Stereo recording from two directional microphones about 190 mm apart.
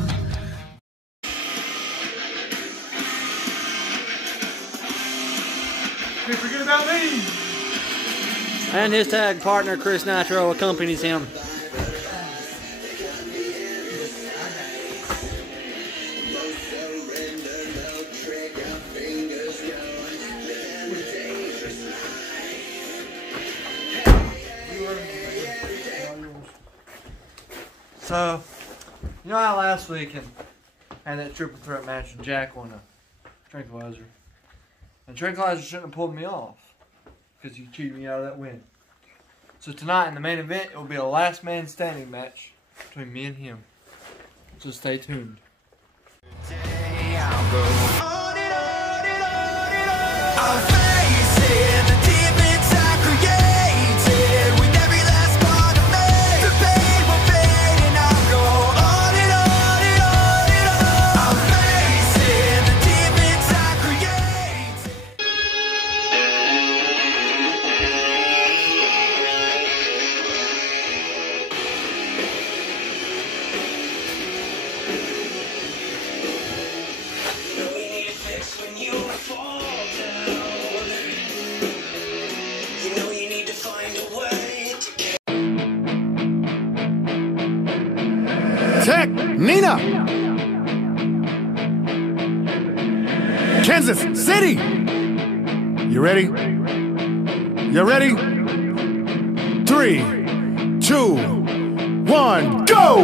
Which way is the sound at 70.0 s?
70° right (ahead or behind).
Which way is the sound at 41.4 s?
10° left (ahead or behind).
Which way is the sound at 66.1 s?
25° right (ahead or behind).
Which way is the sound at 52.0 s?
Centre (ahead or behind).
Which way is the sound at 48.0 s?
Centre (ahead or behind).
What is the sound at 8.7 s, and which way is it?
Speech, centre (ahead or behind).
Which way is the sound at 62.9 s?
Centre (ahead or behind).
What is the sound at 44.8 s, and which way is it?
Speech, 25° left (ahead or behind).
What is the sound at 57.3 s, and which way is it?
Music, centre (ahead or behind).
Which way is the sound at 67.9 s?
15° right (ahead or behind).